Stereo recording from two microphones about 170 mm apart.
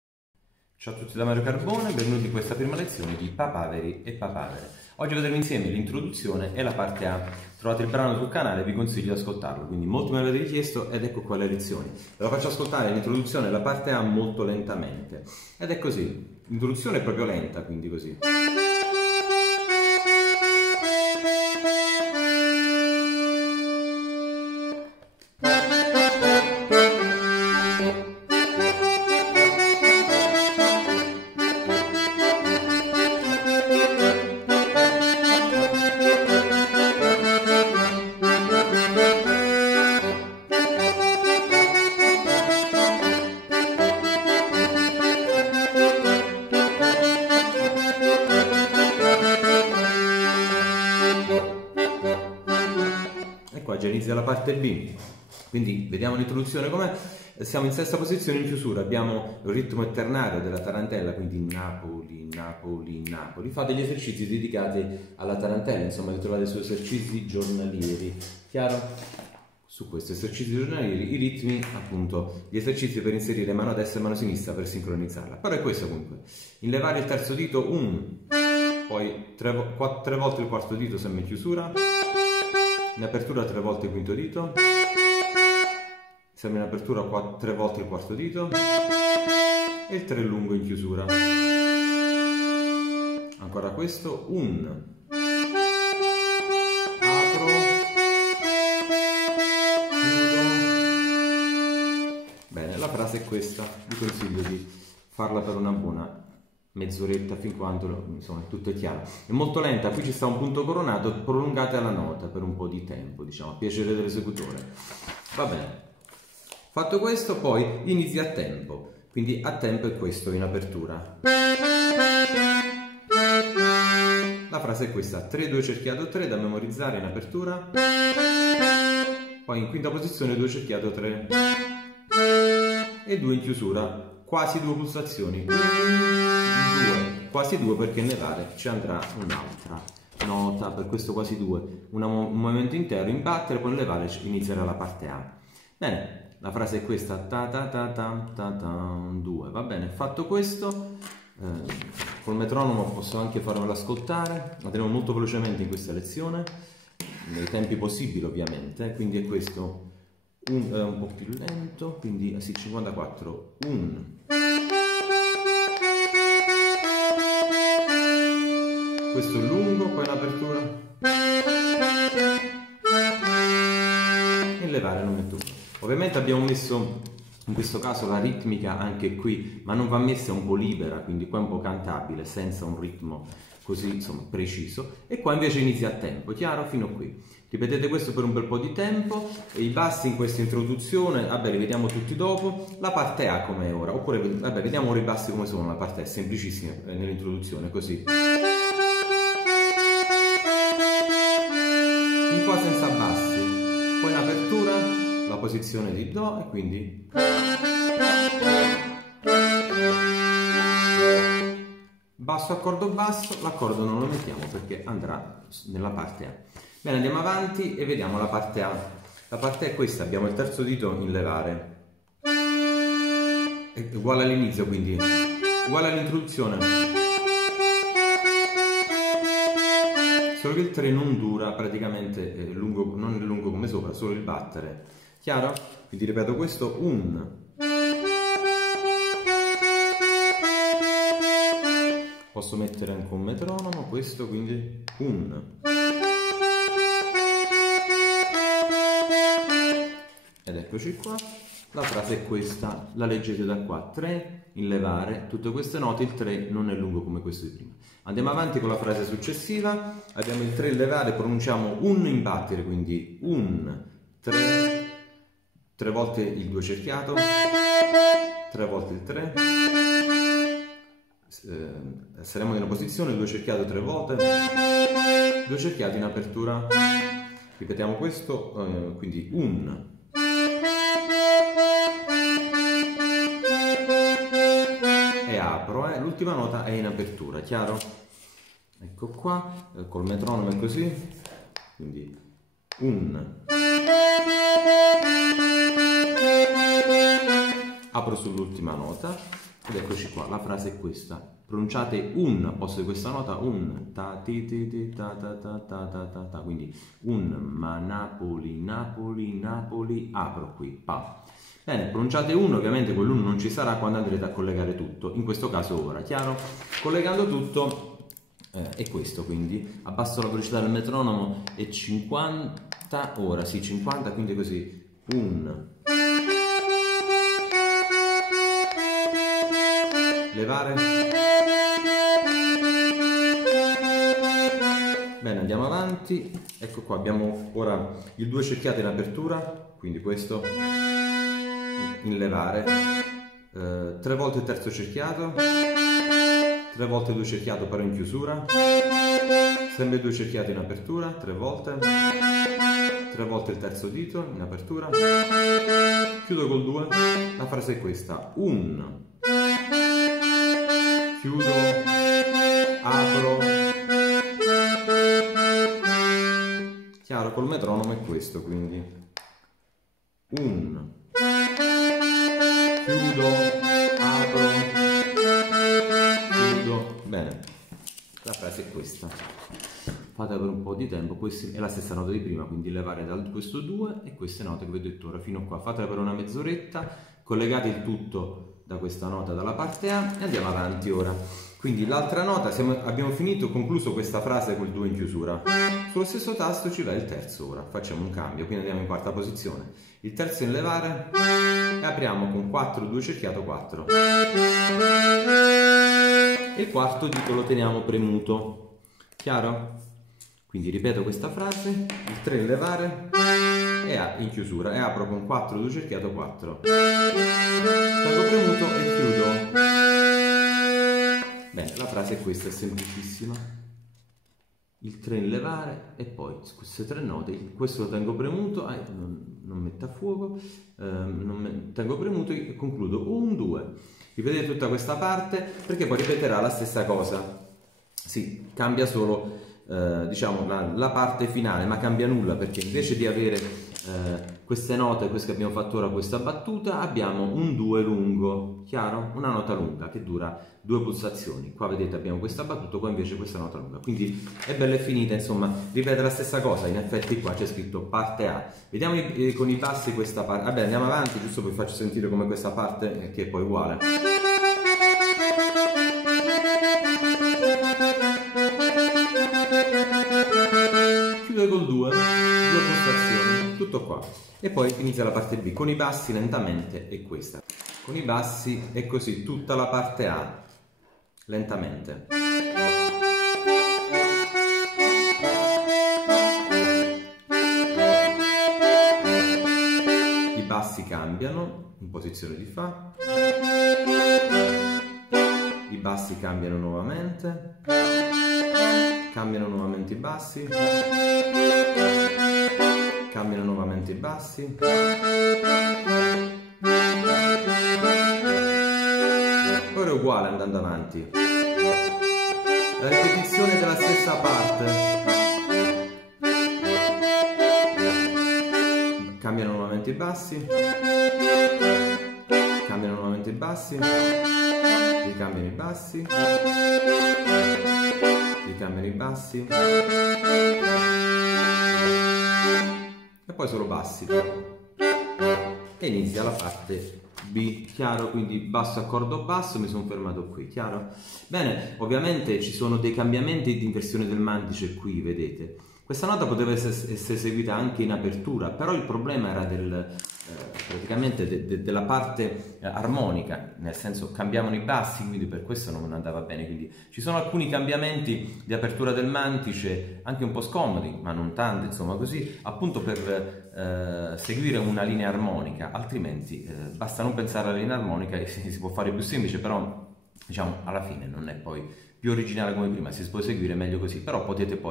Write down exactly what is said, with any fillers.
Ciao a tutti da Mario Carbone, benvenuti in questa prima lezione di Papaveri e Papavere. Oggi vedremo insieme l'introduzione e la parte A. Trovate il brano sul canale e vi consiglio di ascoltarlo, quindi molto me l'avete richiesto ed ecco qua le lezioni. Ve lo faccio ascoltare l'introduzione e la parte A molto lentamente. Ed è così, l'introduzione è proprio lenta, quindi così. Già inizia la parte B, quindi vediamo l'introduzione com'è. Siamo in sesta posizione in chiusura, abbiamo il ritmo è ternario della tarantella, quindi Napoli, Napoli, Napoli. Fate gli esercizi dedicati alla tarantella, insomma li trovate su esercizi giornalieri, chiaro? Su questi esercizi giornalieri i ritmi, appunto, gli esercizi per inserire mano destra e mano sinistra per sincronizzarla. Però è questo comunque, in levare il terzo dito un, poi tre, quattro, tre volte il quarto dito sempre in chiusura, in apertura tre volte il quinto dito, sempre in apertura quattro, tre volte il quarto dito e il tre lungo in chiusura. Ancora questo, un, apro, chiudo. Bene, la frase è questa, vi consiglio di farla per una buona mezz'oretta fin quando insomma tutto è chiaro. È molto lenta, qui ci sta un punto coronato, prolungate la nota per un po' di tempo, diciamo, a piacere dell'esecutore. Va bene, fatto questo poi inizi a tempo, quindi a tempo è questo in apertura. La frase è questa, tre due cerchiato tre da memorizzare in apertura, poi in quinta posizione due cerchiato tre e due in chiusura, quasi due pulsazioni. Due, quasi due perché nel levare ci andrà un'altra nota, per questo quasi due, un movimento intero in battere, poi nel levare inizierà la parte A. Bene, la frase è questa, ta ta ta ta ta ta, due, va bene, fatto questo, eh, col metronomo posso anche farmelo ascoltare, andremo molto velocemente in questa lezione, nei tempi possibili ovviamente, quindi è questo, un, eh, un po' più lento, quindi sì, cinquantaquattro, un, questo è lungo, poi l'apertura e levare non metto. Ovviamente abbiamo messo in questo caso la ritmica anche qui, ma non va messa un po' libera, quindi qua è un po' cantabile senza un ritmo così insomma preciso, e qua invece inizia a tempo, chiaro? Fino a qui. Ripetete questo per un bel po' di tempo, e i bassi in questa introduzione, vabbè, li vediamo tutti dopo. La parte A come ora, oppure vabbè, vediamo ora i bassi come sono, la parte A è semplicissima nell'introduzione, così. In qua senza bassi, poi in apertura la posizione di Do e quindi basso accordo basso, l'accordo non lo mettiamo perché andrà nella parte A. Bene, andiamo avanti e vediamo la parte A. La parte A è questa, abbiamo il terzo dito in levare, è uguale all'inizio, quindi uguale all'introduzione, solo che il tre non dura praticamente eh, lungo, non è lungo come sopra, solo il battere, chiaro? Quindi ripeto questo, un, posso mettere anche un metronomo, questo quindi un, ed eccoci qua, la frase è questa, la leggete da qua, tre in levare, tutte queste note, il tre non è lungo come questo di prima. Andiamo avanti con la frase successiva, abbiamo il tre in levare, pronunciamo un in battere, quindi un, tre, tre volte il due cerchiato, tre volte il tre, eh, saremo nella posizione, due cerchiato tre volte, due cerchiati in apertura, ripetiamo questo, eh, quindi un, e apro, eh? L'ultima nota è in apertura, chiaro? Ecco qua, col metronomo è così, quindi un, apro sull'ultima nota ed eccoci qua, la frase è questa. Pronunciate un al posto di questa nota, un ta ti ti ti ta ta ta ta ta ta ta, quindi un ma Napoli, Napoli, Napoli, apro qui, pa. Bene, pronunciate uno, ovviamente quell'uno non ci sarà quando andrete a collegare tutto, in questo caso ora, chiaro? Collegando tutto eh, è questo, quindi abbasso la velocità del metronomo e cinquanta, ora sì, cinquanta, quindi così, un, levare, bene, andiamo avanti, ecco qua, abbiamo ora il due cerchiate in apertura, quindi questo, in levare, eh, tre volte il terzo cerchiato, tre volte due cerchiato però in chiusura, sempre due cerchiate in apertura, tre volte, tre volte il terzo dito in apertura, chiudo col due, la frase è questa, un, chiudo, apro, chiaro, col metronomo è questo, quindi un, chiudo, apro, chiudo, bene, la frase è questa, fate per un po' di tempo, questa è la stessa nota di prima, quindi levare da questo due e queste note che vi ho detto ora fino a qua, fatela per una mezz'oretta, collegate il tutto da questa nota dalla parte A e andiamo avanti ora. Quindi l'altra nota, siamo, abbiamo finito, concluso questa frase col due in chiusura, sullo stesso tasto ci va il terzo ora, facciamo un cambio, quindi andiamo in quarta posizione, il terzo in levare e apriamo con quattro, due cerchiato, quattro, e il quarto dito lo teniamo premuto, chiaro? Quindi ripeto questa frase, il tre in levare e A in chiusura e apro con quattro, due cerchiato, quattro, tengo premuto e chiudo. Bene, la frase è questa, è semplicissima, il tre in levare e poi queste tre note, questo lo tengo premuto, eh, non, non metta a fuoco, eh, non me, tengo premuto e concludo un, due, ripetete tutta questa parte perché poi ripeterà la stessa cosa, sì, cambia solo eh, diciamo la, la parte finale, ma cambia nulla perché invece di avere eh, queste note, queste che abbiamo fatto ora, questa battuta, abbiamo un due lungo, chiaro? Una nota lunga che dura due pulsazioni, qua vedete abbiamo questa battuta, qua invece questa nota lunga, quindi è bella e finita, insomma, ripete la stessa cosa, in effetti qua c'è scritto parte A, vediamo i, con i bassi questa parte, vabbè andiamo avanti, giusto vi faccio sentire come questa parte che è poi uguale. Chiude col due, due pulsazioni, tutto qua, e poi inizia la parte B, con i bassi lentamente è questa, con i bassi è così, tutta la parte A, lentamente, i bassi cambiano in posizione di Fa, i bassi cambiano nuovamente, cambiano nuovamente i bassi, cambiano nuovamente i bassi, ora è uguale andando avanti, la ripetizione della stessa parte, cambiano nuovamente i bassi, cambiano nuovamente i bassi, ricambiano i bassi, ricambiano i bassi e poi solo bassi e inizia la parte B, chiaro? Quindi basso, accordo basso, mi sono fermato qui, chiaro? Bene, ovviamente ci sono dei cambiamenti di inversione del mantice qui, vedete? Questa nota poteva essere eseguita anche in apertura, però il problema era del, eh, praticamente de, de, della parte eh, armonica, nel senso cambiavano i bassi, quindi per questo non andava bene. Quindi ci sono alcuni cambiamenti di apertura del mantice, anche un po' scomodi, ma non tanto, insomma così, appunto per eh, seguire una linea armonica, altrimenti eh, basta non pensare alla linea armonica e si, si può fare più semplice, però diciamo alla fine non è poi più originale come prima, si può eseguire meglio così, però potete poi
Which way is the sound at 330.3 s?
20° left (ahead or behind).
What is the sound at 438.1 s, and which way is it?
Speech, 20° left (ahead or behind).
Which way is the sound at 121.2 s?
15° left (ahead or behind).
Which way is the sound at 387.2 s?
25° left (ahead or behind).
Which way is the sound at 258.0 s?
25° left (ahead or behind).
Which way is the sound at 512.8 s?
20° left (ahead or behind).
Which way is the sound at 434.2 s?
20° left (ahead or behind).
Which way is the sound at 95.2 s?
15° left (ahead or behind).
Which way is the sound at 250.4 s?
20° left (ahead or behind).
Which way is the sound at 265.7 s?
20° left (ahead or behind).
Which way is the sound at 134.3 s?
20° left (ahead or behind).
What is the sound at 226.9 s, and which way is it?
Music, 15° left (ahead or behind).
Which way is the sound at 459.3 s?
20° left (ahead or behind).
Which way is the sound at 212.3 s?
20° left (ahead or behind).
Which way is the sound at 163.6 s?
50° left (ahead or behind).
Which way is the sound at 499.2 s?
20° left (ahead or behind).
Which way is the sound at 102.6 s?
20° left (ahead or behind).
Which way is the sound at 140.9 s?
20° left (ahead or behind).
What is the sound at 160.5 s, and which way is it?
Speech, 20° left (ahead or behind).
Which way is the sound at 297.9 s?
25° left (ahead or behind).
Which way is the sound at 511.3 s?
20° left (ahead or behind).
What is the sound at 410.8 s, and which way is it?
Speech, 30° left (ahead or behind).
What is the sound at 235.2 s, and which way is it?
Speech, 20° left (ahead or behind).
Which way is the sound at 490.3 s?
20° left (ahead or behind).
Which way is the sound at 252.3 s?
20° left (ahead or behind).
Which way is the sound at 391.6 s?
20° left (ahead or behind).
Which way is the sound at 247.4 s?
15° left (ahead or behind).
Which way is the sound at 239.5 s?
15° left (ahead or behind).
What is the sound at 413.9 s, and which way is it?
Speech, 20° left (ahead or behind).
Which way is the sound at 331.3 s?
20° left (ahead or behind).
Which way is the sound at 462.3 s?
20° left (ahead or behind).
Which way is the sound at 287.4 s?
20° left (ahead or behind).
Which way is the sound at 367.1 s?
20° left (ahead or behind).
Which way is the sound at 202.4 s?
20° left (ahead or behind).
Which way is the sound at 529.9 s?
20° left (ahead or behind).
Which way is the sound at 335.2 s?
25° left (ahead or behind).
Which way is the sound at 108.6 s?
20° left (ahead or behind).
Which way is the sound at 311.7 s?
20° left (ahead or behind).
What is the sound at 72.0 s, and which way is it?
A man's voice, 20° left (ahead or behind).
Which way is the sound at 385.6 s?
25° left (ahead or behind).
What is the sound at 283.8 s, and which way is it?
Music, 20° left (ahead or behind).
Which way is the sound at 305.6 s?
20° left (ahead or behind).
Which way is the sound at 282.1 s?
15° left (ahead or behind).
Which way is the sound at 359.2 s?
20° left (ahead or behind).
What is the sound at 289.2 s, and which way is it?
Speech, 25° left (ahead or behind).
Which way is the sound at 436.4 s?
20° left (ahead or behind).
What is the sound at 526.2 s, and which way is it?
Accordion, 20° left (ahead or behind).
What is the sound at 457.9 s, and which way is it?
Speech, 20° left (ahead or behind).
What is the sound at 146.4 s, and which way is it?
Speech, 20° left (ahead or behind).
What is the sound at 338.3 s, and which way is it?
Speech, 20° left (ahead or behind).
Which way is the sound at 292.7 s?
45° left (ahead or behind).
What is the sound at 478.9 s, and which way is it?
Speech, 20° left (ahead or behind).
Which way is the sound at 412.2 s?
20° left (ahead or behind).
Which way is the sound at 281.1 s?
20° left (ahead or behind).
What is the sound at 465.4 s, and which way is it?
Music, 15° left (ahead or behind).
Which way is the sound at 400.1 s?
20° left (ahead or behind).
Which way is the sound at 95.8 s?
15° left (ahead or behind).